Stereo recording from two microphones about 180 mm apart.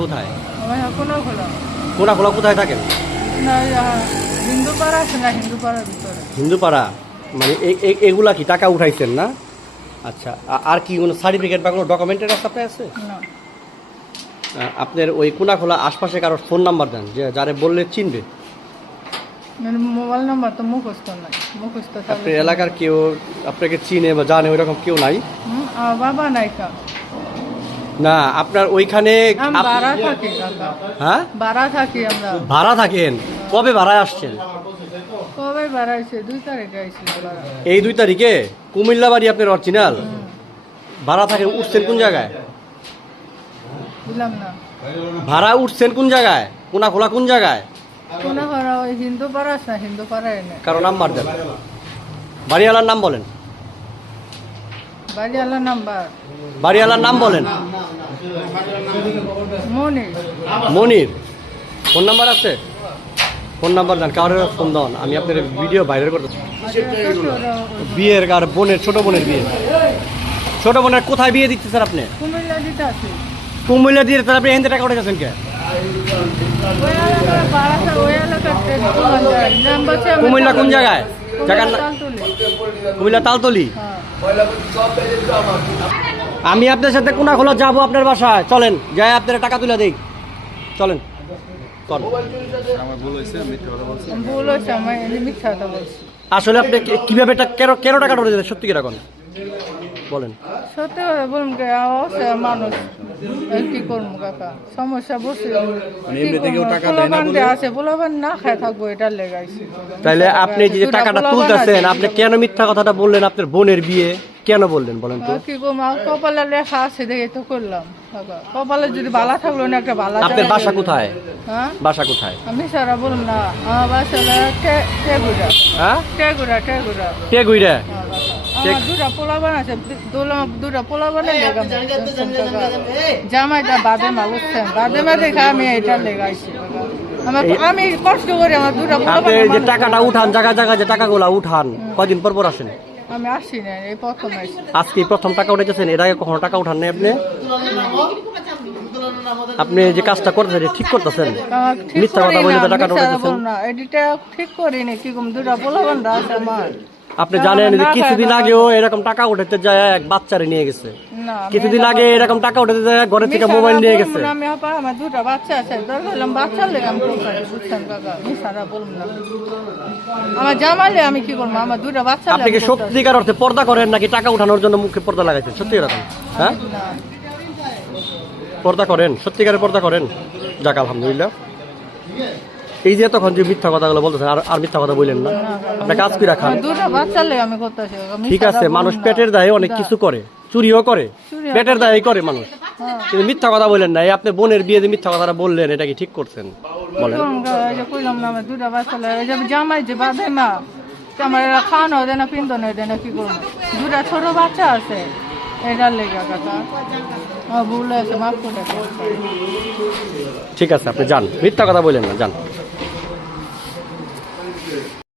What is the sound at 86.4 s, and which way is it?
A man's voice, centre (ahead or behind).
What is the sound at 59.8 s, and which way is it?
A man's voice, centre (ahead or behind).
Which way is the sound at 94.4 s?
5° left (ahead or behind).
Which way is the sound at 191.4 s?
10° left (ahead or behind).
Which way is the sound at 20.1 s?
Centre (ahead or behind).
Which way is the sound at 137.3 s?
5° left (ahead or behind).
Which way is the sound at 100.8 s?
10° left (ahead or behind).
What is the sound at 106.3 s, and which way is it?
A man's voice, 55° left (ahead or behind).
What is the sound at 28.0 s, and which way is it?
Speech, centre (ahead or behind).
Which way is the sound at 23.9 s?
Centre (ahead or behind).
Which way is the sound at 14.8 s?
5° left (ahead or behind).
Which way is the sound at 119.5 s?
Centre (ahead or behind).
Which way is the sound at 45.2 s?
Centre (ahead or behind).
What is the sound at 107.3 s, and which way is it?
A man's voice, centre (ahead or behind).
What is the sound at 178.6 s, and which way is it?
Speech, 5° left (ahead or behind).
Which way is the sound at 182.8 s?
10° left (ahead or behind).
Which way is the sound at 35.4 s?
5° left (ahead or behind).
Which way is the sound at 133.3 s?
Centre (ahead or behind).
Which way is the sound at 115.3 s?
Centre (ahead or behind).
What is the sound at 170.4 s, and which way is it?
Speech, centre (ahead or behind).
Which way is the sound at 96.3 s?
5° left (ahead or behind).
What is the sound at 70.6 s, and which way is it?
A man's voice, centre (ahead or behind).